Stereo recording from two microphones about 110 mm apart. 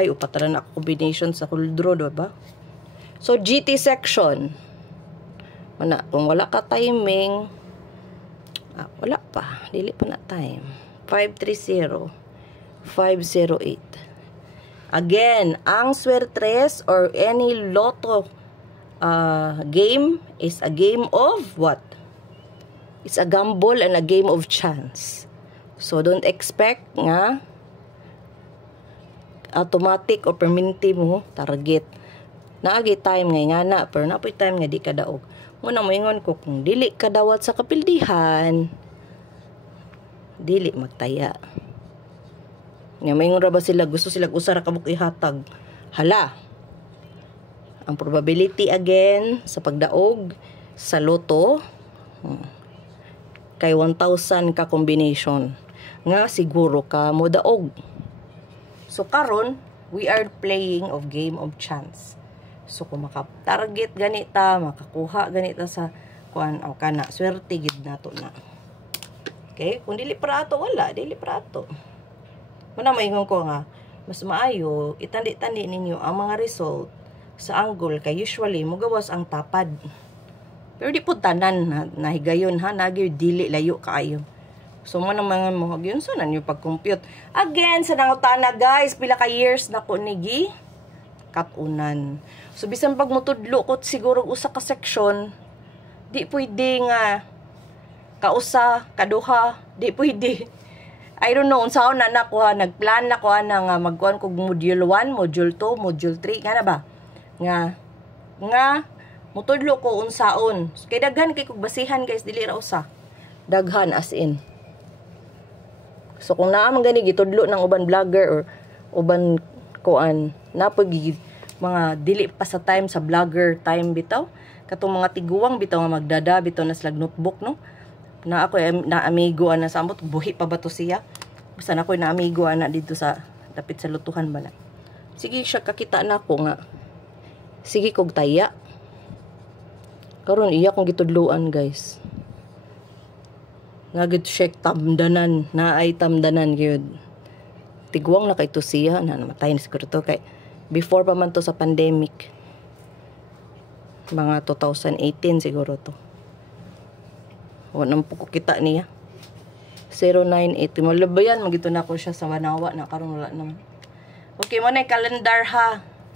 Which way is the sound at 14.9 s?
70° left (ahead or behind).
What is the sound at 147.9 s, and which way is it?
Speech, 90° left.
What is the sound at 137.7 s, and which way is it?
A woman's voice, 75° left (ahead or behind).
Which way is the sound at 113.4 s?
40° left (ahead or behind).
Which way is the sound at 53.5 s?
90° left.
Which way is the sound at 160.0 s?
85° left.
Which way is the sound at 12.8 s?
90° left.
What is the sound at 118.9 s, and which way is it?
A woman's voice, 20° left (ahead or behind).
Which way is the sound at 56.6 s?
85° left.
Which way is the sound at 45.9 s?
65° left (ahead or behind).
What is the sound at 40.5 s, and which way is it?
Speech, 90° left.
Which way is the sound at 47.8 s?
90° left.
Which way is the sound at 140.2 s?
55° left (ahead or behind).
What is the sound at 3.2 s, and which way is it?
Speech, 65° left (ahead or behind).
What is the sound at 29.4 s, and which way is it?
Speech, 65° left (ahead or behind).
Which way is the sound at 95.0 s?
15° left (ahead or behind).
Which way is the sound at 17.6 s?
60° left (ahead or behind).